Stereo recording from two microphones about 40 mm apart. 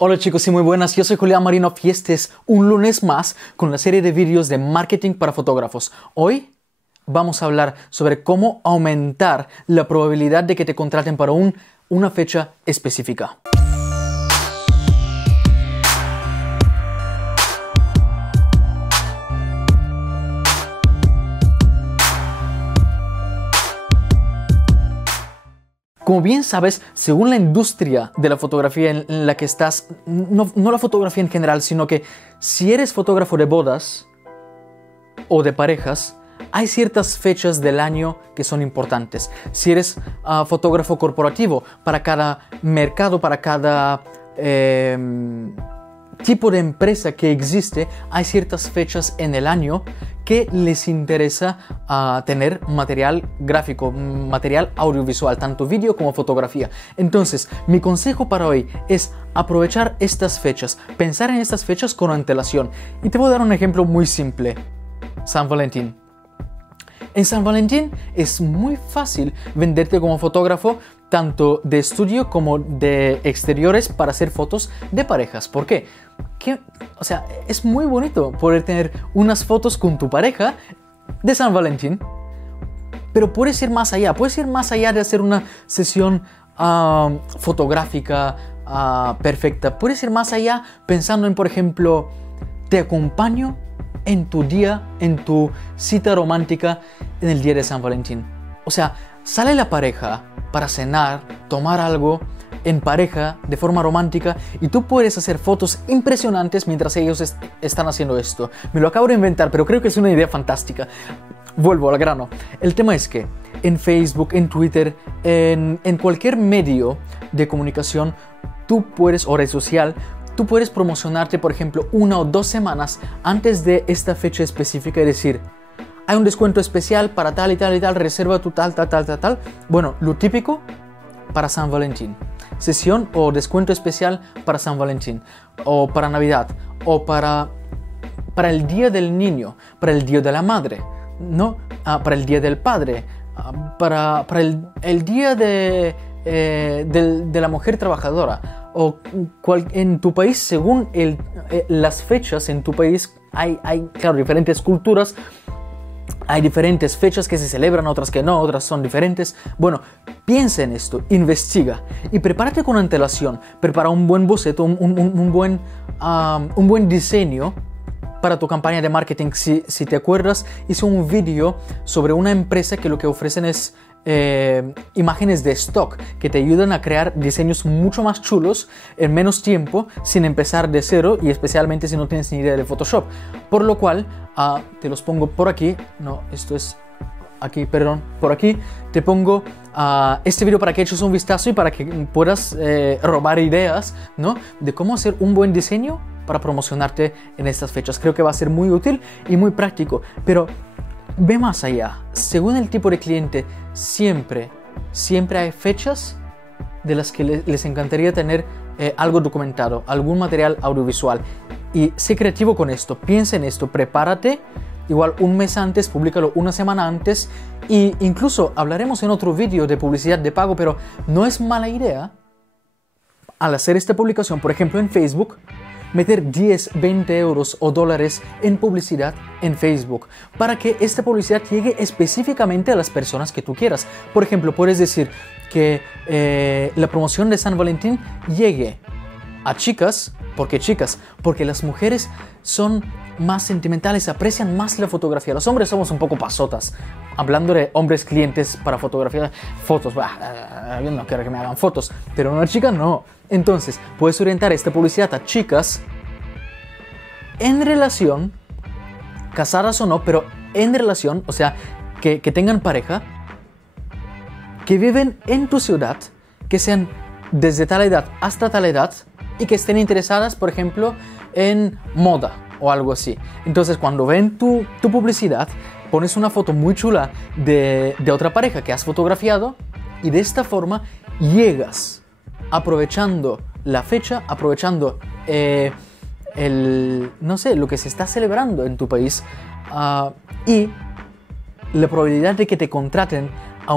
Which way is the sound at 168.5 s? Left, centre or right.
Left.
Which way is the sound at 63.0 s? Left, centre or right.
Left.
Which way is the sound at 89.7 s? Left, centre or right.
Left.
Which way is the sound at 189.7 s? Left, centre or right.
Left.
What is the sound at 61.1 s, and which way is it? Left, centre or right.
Speech, left.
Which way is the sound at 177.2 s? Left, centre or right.
Left.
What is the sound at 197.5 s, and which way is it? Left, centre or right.
Speech, left.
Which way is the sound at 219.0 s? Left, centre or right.
Left.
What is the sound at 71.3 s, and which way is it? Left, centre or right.
Speech, left.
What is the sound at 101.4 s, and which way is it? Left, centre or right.
Speech, left.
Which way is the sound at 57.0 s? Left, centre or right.
Left.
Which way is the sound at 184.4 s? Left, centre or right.
Left.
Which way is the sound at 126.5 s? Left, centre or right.
Left.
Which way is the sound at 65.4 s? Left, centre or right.
Left.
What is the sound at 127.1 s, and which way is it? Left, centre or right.
Speech, left.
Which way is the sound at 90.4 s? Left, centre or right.
Left.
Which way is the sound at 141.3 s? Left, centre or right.
Left.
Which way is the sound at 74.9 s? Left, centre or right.
Left.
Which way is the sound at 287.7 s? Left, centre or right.
Left.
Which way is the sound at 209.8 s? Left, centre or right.
Left.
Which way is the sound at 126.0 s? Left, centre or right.
Left.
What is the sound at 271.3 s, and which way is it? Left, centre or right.
Speech, left.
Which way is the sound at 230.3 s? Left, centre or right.
Left.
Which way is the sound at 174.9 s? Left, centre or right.
Left.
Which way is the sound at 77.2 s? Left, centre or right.
Left.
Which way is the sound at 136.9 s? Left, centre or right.
Left.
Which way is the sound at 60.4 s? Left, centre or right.
Left.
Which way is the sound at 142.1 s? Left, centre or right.
Left.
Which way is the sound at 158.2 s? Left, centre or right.
Left.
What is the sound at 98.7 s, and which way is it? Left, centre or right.
Speech, left.